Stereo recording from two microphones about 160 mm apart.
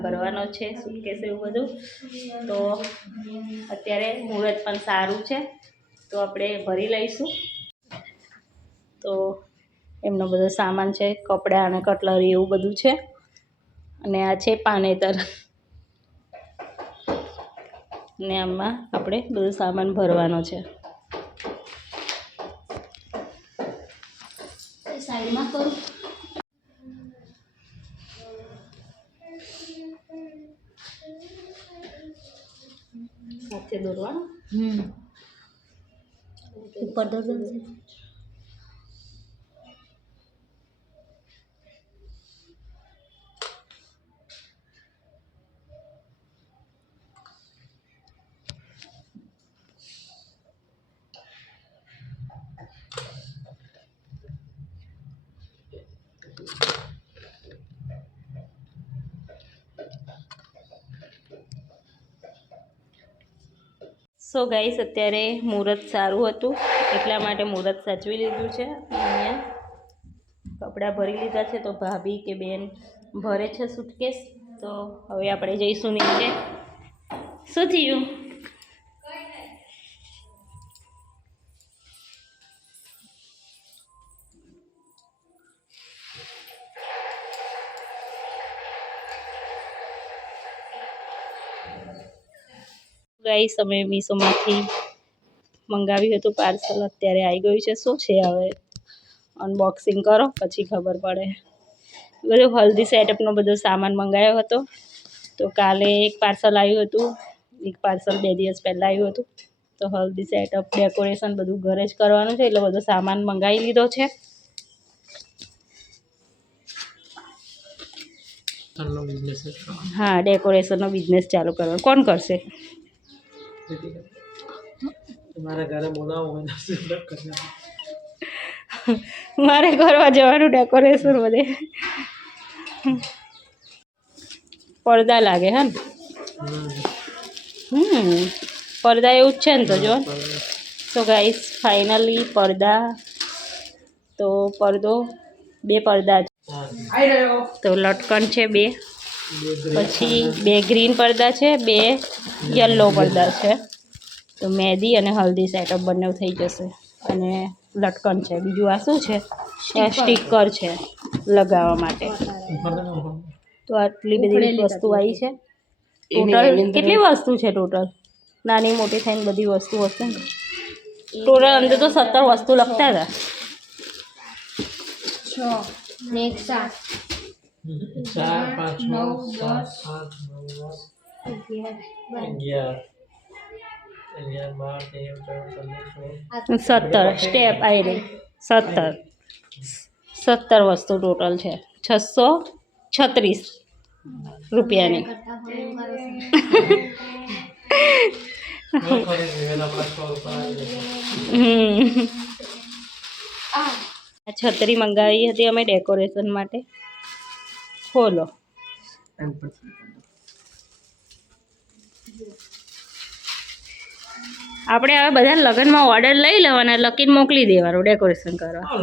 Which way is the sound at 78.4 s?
15° right (ahead or behind).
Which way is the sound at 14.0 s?
10° right (ahead or behind).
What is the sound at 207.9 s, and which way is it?
Speech, centre (ahead or behind).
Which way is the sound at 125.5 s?
Centre (ahead or behind).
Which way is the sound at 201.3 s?
Centre (ahead or behind).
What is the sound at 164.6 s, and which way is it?
A woman's voice, 5° right (ahead or behind).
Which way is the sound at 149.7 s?
5° right (ahead or behind).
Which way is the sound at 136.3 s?
20° right (ahead or behind).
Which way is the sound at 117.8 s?
10° right (ahead or behind).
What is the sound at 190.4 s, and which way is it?
A woman's voice, 5° right (ahead or behind).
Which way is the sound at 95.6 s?
5° right (ahead or behind).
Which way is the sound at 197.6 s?
5° right (ahead or behind).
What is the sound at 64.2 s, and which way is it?
A woman's voice, 5° right (ahead or behind).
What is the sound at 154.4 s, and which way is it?
Speech, centre (ahead or behind).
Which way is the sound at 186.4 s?
20° right (ahead or behind).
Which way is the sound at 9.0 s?
10° right (ahead or behind).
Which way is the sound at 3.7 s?
5° left (ahead or behind).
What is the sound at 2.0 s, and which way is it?
A woman's voice, 10° left (ahead or behind).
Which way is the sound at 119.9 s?
Centre (ahead or behind).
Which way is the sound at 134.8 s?
5° right (ahead or behind).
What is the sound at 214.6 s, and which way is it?
A woman's voice, 5° right (ahead or behind).